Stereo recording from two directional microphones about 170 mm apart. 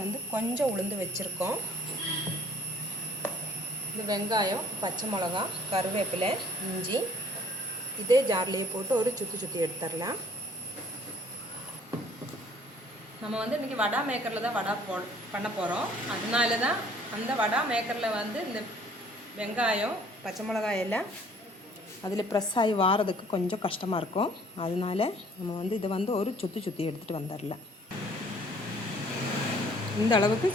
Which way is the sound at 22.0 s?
20° left (ahead or behind).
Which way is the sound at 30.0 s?
25° left (ahead or behind).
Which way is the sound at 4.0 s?
25° right (ahead or behind).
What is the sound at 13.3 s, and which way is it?
A woman's voice, 5° right (ahead or behind).